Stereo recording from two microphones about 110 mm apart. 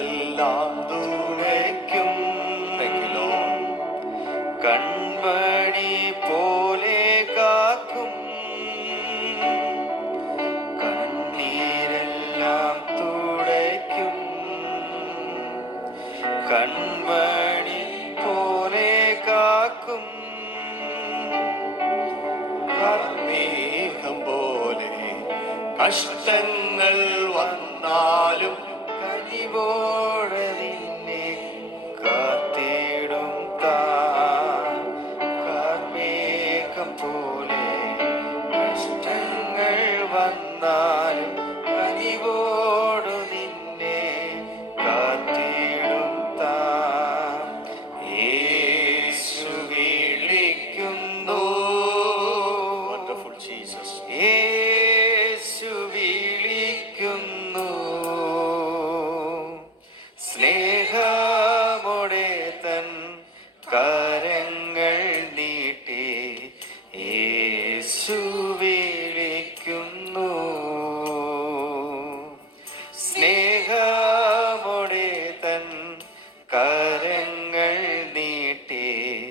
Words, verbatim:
கண்மணி போலே காக்கும் கண்ணீரெல்லாம் துடைக்கும் கண்மணி போலே காக்கும் കർമേഘം പോലെ കഷ്ടങ്ങൾ വന്നാലും കനിവോടെ നിന്നെ കാത്തിടും താൻ കർമേഘം പോലെ കഷ്ടങ്ങൾ വന്നാലും കനിവോടെ നിന്നെ കാത്തിടും താൻ യേശു വിളിക്കുന്നു യേശു വിളിക്കുന്നു സ്നേഹമോടെ തൻ കരങ്ങൾ നീട്ടി യേശു വിളിക്കുന്നു സ്നേഹമോടെ തൻ കരങ്ങൾ നീട്ടി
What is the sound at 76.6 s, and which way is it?
Mantra, 55° left (ahead or behind).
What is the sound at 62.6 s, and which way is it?
Mantra, 55° left (ahead or behind).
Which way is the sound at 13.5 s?
55° left (ahead or behind).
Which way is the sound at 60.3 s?
55° left (ahead or behind).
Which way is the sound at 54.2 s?
55° left (ahead or behind).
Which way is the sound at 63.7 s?
55° left (ahead or behind).